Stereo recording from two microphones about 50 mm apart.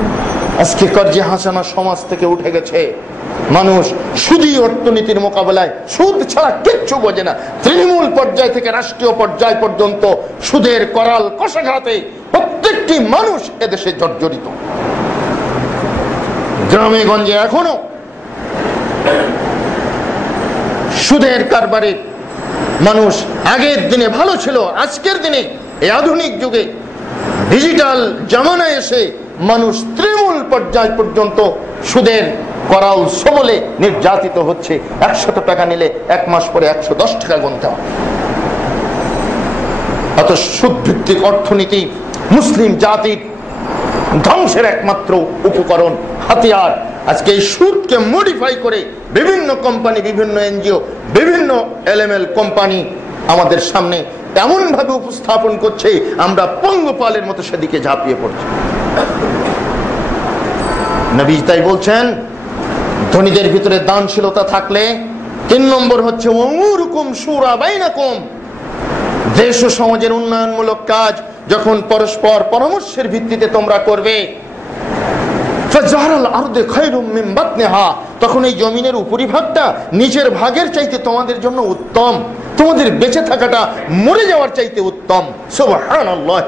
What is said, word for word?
আজকে কর্জে হাসানা সমাজ থেকে উঠে গেছে। মানুষ সুদী অর্থনীতির মোকাবেলায় সুদ ছাড়া কিচ্ছু বোঝে না। তৃণমূল পর্যায় থেকে রাষ্ট্রীয় পর্যায় পর্যন্ত সুদের করাল কষাঘাতে প্রত্যেকটি মানুষ এদেশে জর্জরিত। গ্রামে গঞ্জে এখনো সুদের কারবারে মানুষ আগের দিনে ভালো ছিল, আজকের দিনে এই আধুনিক যুগে ডিজিটাল জামানায় এসে মানুষ তৃণমূল পর্যায় পর্যন্ত সুদের করাল সবলে নির্যাতিত হচ্ছে। একশত টাকা নিলে এক মাস পরে একশো দশ টাকা গুনতে হবে। অত সুদ ভিত্তিক অর্থনীতি মুসলিম জাতির ধ্বংসের একমাত্র উপকরণ, হাতিয়ার। আজকে এই সুদকে মডিফাই করে বিভিন্ন কোম্পানি, বিভিন্ন এনজিও, বিভিন্ন এলএমএল কোম্পানি আমাদের সামনে এমন ভাবে উপস্থাপন করছে, আমরা পঙ্গপালের মতো সেদিকে ঝাঁপিয়ে পড়ছি। নবী তাই বলছেন, ধনীদের ভিতরে দানশীলতা থাকলে তিন নম্বর হচ্ছে উমুরুকুম শুরা বাইনাকুম, দেশ ও সমাজের উন্নয়নমূলক কাজ যখন পরস্পর পরামর্শের ভিত্তিতে তোমরা করবে, ফাজহারাল আরদু খায়রুম মিন বাতনিহা, তখন এই জমিনের উপরিভাগটা নিচের ভাগের চাইতে তোমাদের জন্য উত্তম, তোমাদের বেঁচে থাকাটা মরে যাওয়ার চাইতে উত্তম। সুবহানাল্লাহ।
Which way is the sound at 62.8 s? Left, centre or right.
Centre.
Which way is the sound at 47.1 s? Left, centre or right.
Centre.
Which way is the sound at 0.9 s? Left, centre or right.
Right.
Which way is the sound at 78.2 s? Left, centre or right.
Centre.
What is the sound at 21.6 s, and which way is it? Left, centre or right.
A man's voice, centre.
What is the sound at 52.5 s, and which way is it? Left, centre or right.
A man's voice, right.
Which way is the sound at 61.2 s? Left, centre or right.
Centre.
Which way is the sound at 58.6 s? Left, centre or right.
Centre.